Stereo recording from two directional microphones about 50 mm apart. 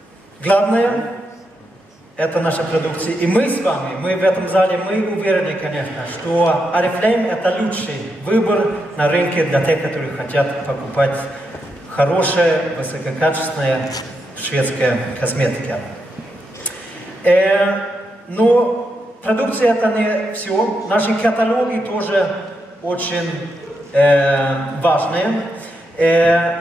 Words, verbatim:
Главное – это наша продукция. И мы с вами, мы в этом зале, мы уверены, конечно, что Oriflame – это лучший выбор на рынке для тех, которые хотят покупать хорошее, высококачественное шведская косметика. Э, но продукция это не все. Наши каталоги тоже очень э, важные. Э,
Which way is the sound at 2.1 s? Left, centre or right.
Left.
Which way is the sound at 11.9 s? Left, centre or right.
Left.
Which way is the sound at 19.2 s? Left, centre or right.
Left.